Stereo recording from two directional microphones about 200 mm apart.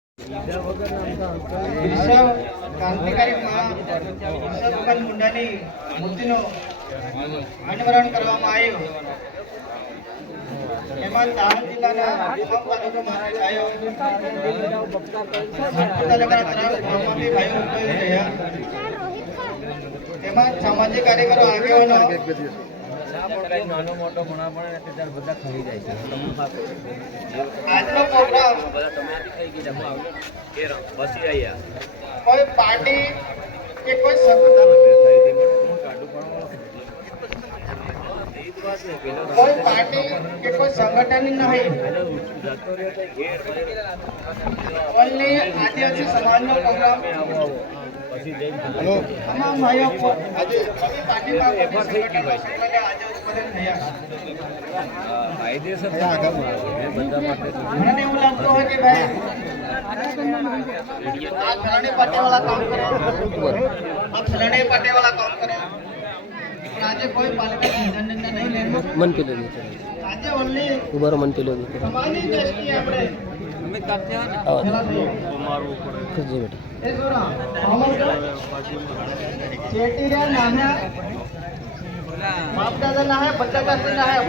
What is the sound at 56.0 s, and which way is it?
Speech, 40° left (ahead or behind).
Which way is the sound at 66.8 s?
50° left (ahead or behind).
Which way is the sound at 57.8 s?
45° left (ahead or behind).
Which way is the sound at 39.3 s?
50° left (ahead or behind).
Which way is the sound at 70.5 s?
35° left (ahead or behind).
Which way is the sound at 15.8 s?
45° left (ahead or behind).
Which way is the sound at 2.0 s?
35° left (ahead or behind).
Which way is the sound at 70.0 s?
40° left (ahead or behind).